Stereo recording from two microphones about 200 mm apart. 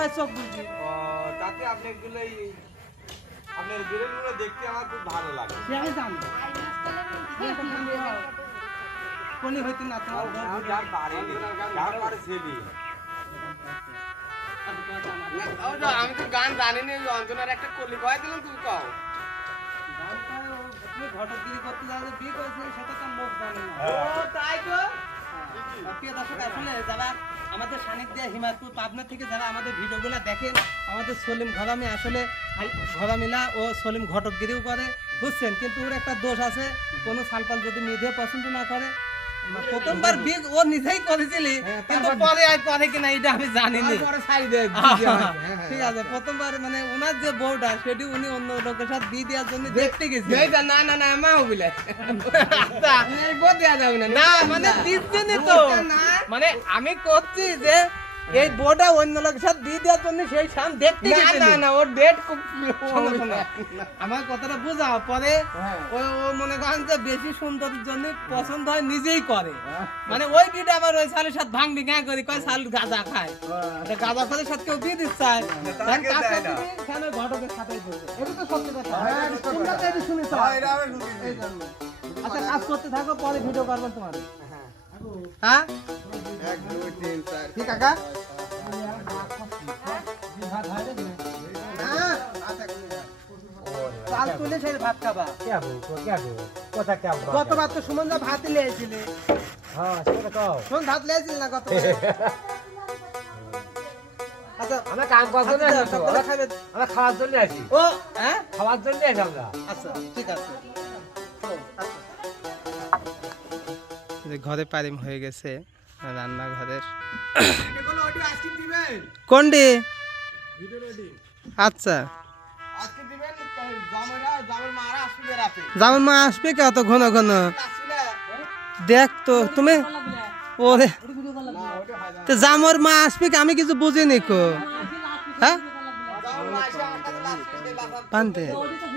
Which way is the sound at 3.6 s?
Centre (ahead or behind).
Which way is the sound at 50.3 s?
50° right (ahead or behind).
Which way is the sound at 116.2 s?
Centre (ahead or behind).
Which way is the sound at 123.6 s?
Centre (ahead or behind).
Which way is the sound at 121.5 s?
Centre (ahead or behind).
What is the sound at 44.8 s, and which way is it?
Speech, centre (ahead or behind).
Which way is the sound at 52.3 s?
Centre (ahead or behind).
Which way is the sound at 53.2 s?
55° right (ahead or behind).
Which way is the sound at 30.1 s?
5° left (ahead or behind).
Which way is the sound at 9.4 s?
5° left (ahead or behind).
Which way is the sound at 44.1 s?
55° right (ahead or behind).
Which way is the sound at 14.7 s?
Centre (ahead or behind).